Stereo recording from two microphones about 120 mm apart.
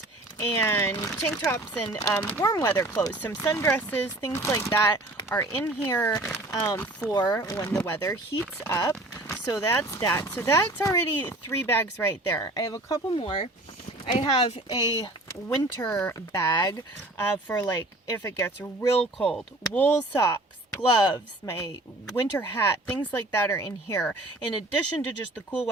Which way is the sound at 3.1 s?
15° left (ahead or behind).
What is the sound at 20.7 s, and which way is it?
Speech, 30° left (ahead or behind).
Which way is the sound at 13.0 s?
45° left (ahead or behind).